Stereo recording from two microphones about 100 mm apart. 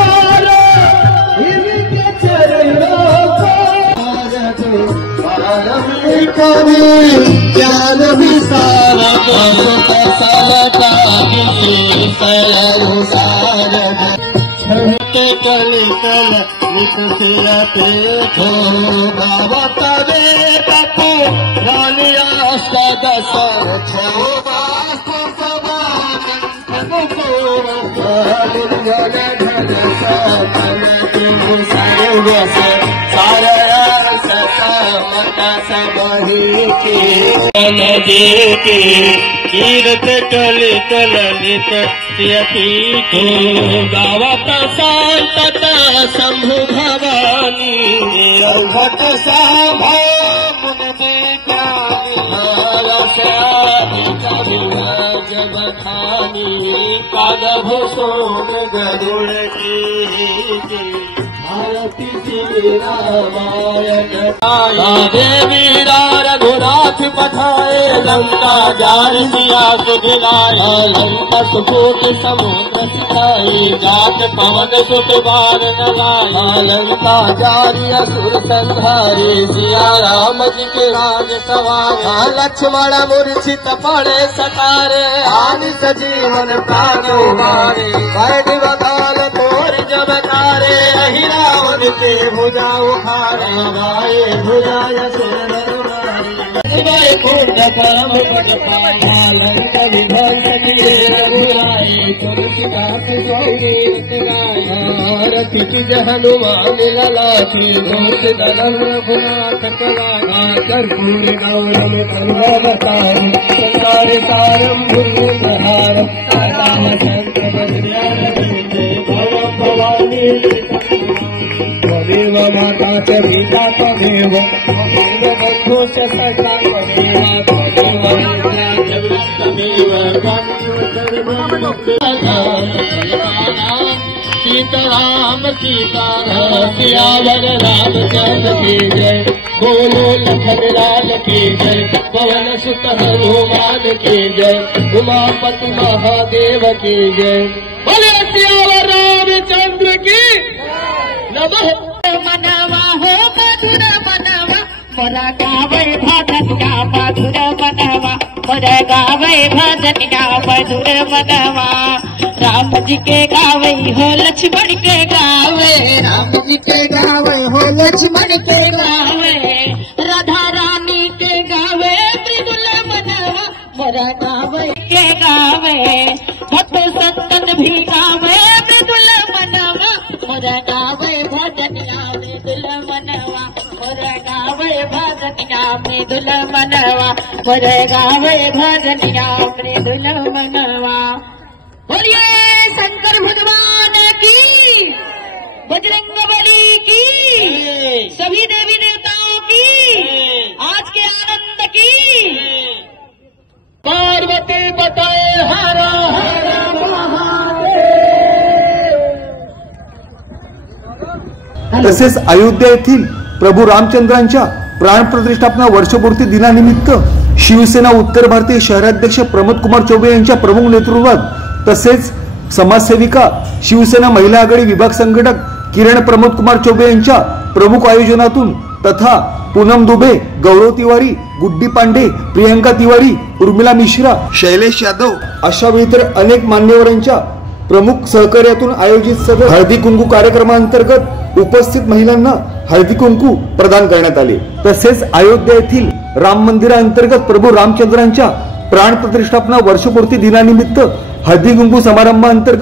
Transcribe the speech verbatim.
ज्ञान विसार कल कल विषो भवतवे तपो रानिया सदस कीर्त कलित ललित पीठो गावत शांतत शंभु भवानी भट साभव जब खानी कागभूषण गरुड़ की भारती श्री रामायण देवी रघुनाथ पठाए लंका जान सिया सुखिलाया लंका सुकूट समुद्र सिखाई जात पवन सुत बार नगाया लंका जारी असुर संहारी सिया राम जी के राज सवाया लक्ष्मण मूर्छित पड़े सतारे आनि सजीवन प्राणो मारे बैठ बखाल तोर जब तारे अहि रावण के भुजा उखारा गाये भुजा सुर कुंड परम पट पाया लंक विभंग रघुराई तुलसीदास गीत गाया रति तुझ हनुमान ललाटे घोष दलम रघुनाथ कलाया कर्पूर गौरम सर्ववतारम संसार सारम भूतहारम राम संत बद्रियारविंदे भव भवानी त्वमेव माता च पिता त्वमेव त्वमेव बन्धु च सखा त्वमेव त्वमेव त्वमेव सीताराम सीताराम सियावर रामचंद्र की जय बोलो लखन लाल की जय पवन सुत हनुमान की जय उमापति महादेव की जय बोले सियावर रामचंद्र की नमः मनवा हो मधुर मनवा मोरा गावे भजन का मधुर मनवा मोरा गावे भजन का मधुर मनवा राम जी के गावे हो लक्ष्मण के गावे राम जी के गावे हो लक्ष्मण के गावे राधा रानी के गावे मृदुल मनवा मोरा गावे के गावे भक्त संतन भी गावे मृदुल मनवा मोरा गावे भजन का मृदुल मनवा मोरा गावे भजन का मृदुल मनवा मोरा गावे भजन का मृदुल मनवा बोलिए शंकर भगवान की बजरंगबली की सभी देवी देवताओं की आज के आनंद की पार्वती बताए हर हर महादेव। तसेच अयोध्या येथील प्रभू रामचंद्रांच्या प्राण प्रतिष्ठापना वर्षपूर्ती दिनानिमित्त शिवसेना उत्तर भारतीय शहराध्यक्ष प्रमोद कुमार चौबे यांच्या प्रमुख नेतृत्वात तसेच समाजसेविका शिवसेना महिला आघाडी विभाग संघटक किरण प्रमोद कुमार चौबे यांच्या प्रमुख आयोजनातून तथा पूनम दुबे, गौरव तिवारी, गुड्डी पांडे, प्रियंका तिवारी, उर्मिला मिश्रा, शैलेश यादव अशा इतर अनेक मान्यवरांच्या प्रमुख सहकार्यातून आयोजित सभा हळदी कुंकू कार्यक्रमांतर्गत उपस्थित महिलांना हळदी कुंकू प्रदान करण्यात आले। तसेच अयोध्या येथील राम मंदिरांतर्गत प्रभू रामचंद्रांच्या प्राण प्रतिष्ठापना वर्षपूर्ती दिनानिमित्त हळदी कुंकू समारंभांतर्गत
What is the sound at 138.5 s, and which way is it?
Music, 20° left (ahead or behind).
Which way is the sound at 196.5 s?
30° left (ahead or behind).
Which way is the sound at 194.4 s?
35° left (ahead or behind).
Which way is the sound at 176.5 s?
20° right (ahead or behind).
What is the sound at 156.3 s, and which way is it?
Music, 15° left (ahead or behind).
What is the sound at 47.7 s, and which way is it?
Music, 30° left (ahead or behind).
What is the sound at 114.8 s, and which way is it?
Music, 25° left (ahead or behind).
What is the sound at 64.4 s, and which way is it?
Music, 50° left (ahead or behind).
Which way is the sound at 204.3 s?
20° left (ahead or behind).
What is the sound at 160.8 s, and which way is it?
Music, 15° left (ahead or behind).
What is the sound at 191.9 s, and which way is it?
Speech, 15° left (ahead or behind).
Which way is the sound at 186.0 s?
20° left (ahead or behind).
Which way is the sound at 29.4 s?
30° right (ahead or behind).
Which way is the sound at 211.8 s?
30° right (ahead or behind).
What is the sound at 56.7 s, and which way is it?
Music, 65° left (ahead or behind).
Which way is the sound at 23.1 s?
55° left (ahead or behind).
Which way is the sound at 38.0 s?
Centre (ahead or behind).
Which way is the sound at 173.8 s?
60° right (ahead or behind).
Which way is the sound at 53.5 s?
75° left (ahead or behind).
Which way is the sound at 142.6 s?
20° left (ahead or behind).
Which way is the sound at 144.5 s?
20° left (ahead or behind).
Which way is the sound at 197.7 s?
20° right (ahead or behind).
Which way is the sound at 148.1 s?
20° left (ahead or behind).